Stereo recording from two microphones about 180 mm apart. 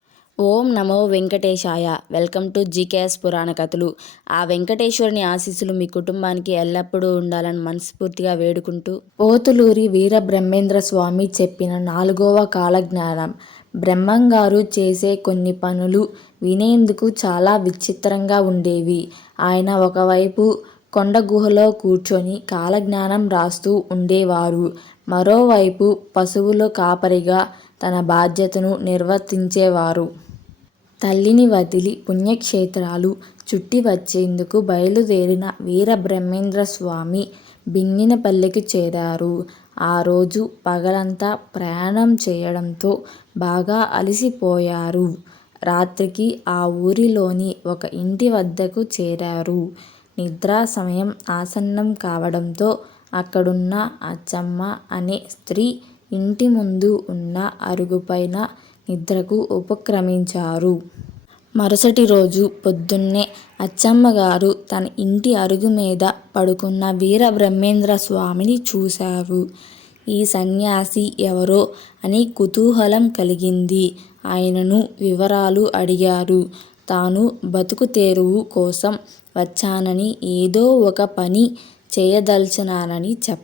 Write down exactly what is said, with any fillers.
Om Namo Venkatesaya. Welcome to GKS పురాణ కథలు. ఆ వెంకటేశ్వరుని ఆశీస్సులు మీ కుటుంబానికి ఎల్లప్పుడూ ఉండాలని మనస్ఫూర్తిగా వేడుకుంటూ, పోతులూరి వీర బ్రహ్మేంద్ర స్వామి చెప్పిన నాలుగవ కాలజ్ఞానం. బ్రహ్మంగారు చేసే కొన్ని పనులు వినేందుకు చాలా విచిత్రంగా ఉండేవి. ఆయన ఒకవైపు కొండ గుహలో కూర్చొని కాలజ్ఞానం రాస్తూ ఉండేవారు. మరోవైపు పశువుల కాపరిగా తన బాధ్యతను నిర్వర్తించేవారు. తల్లిని వదిలి పుణ్యక్షేత్రాలు చుట్టి వచ్చేందుకు బయలుదేరిన వీర బ్రహ్మేంద్ర స్వామి బింగినపల్లికి చేరారు. ఆ రోజు పగలంతా ప్రయాణం చేయడంతో బాగా అలసిపోయారు. రాత్రికి ఆ ఊరిలోని ఒక ఇంటి వద్దకు చేరారు. నిద్రా సమయం ఆసన్నం కావడంతో అక్కడున్న అచ్చమ్మ అనే స్త్రీ ఇంటి ముందు ఉన్న అరుగుపైన నిద్రకు ఉపక్రమించారు. మరుసటి రోజు పొద్దున్నే అచ్చమ్మగారు తన ఇంటి అరుగు మీద పడుకున్న వీర బ్రహ్మేంద్ర స్వామిని చూశారు. ఈ సన్యాసి ఎవరో అని కుతూహలం కలిగింది. ఆయనను వివరాలు అడిగారు. తాను బతుకు తెరువు కోసం వచ్చానని, ఏదో ఒక పని చేయదలిచానని చెప్పారు.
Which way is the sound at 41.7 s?
30° left (ahead or behind).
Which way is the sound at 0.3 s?
35° left (ahead or behind).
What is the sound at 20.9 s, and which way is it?
Speech, 20° left (ahead or behind).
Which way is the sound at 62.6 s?
30° left (ahead or behind).